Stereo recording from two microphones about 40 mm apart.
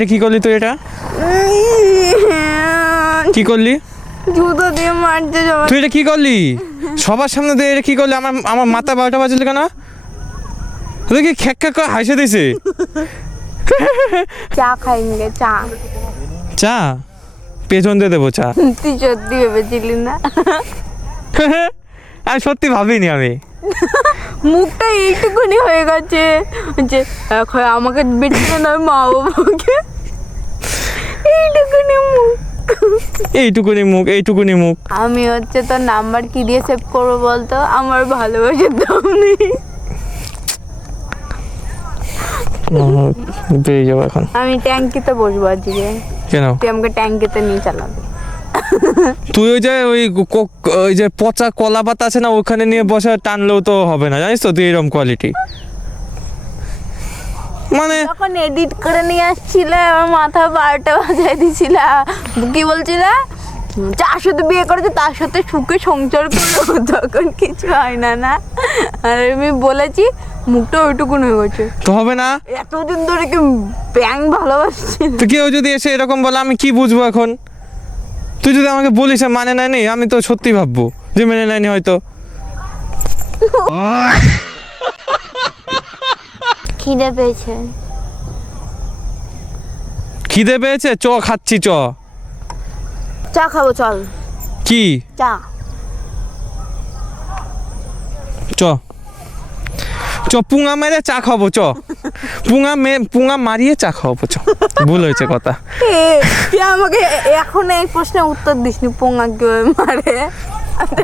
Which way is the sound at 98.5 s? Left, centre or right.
Centre.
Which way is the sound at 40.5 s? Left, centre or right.
Left.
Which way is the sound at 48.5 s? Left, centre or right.
Centre.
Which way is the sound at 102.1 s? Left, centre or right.
Centre.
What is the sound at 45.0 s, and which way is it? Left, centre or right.
Speech, centre.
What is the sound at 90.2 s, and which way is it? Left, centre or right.
Speech, centre.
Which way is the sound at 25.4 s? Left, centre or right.
Centre.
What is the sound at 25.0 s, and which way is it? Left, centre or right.
Speech, centre.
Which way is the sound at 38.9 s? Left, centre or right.
Left.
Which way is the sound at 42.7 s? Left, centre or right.
Centre.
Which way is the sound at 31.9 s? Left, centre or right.
Centre.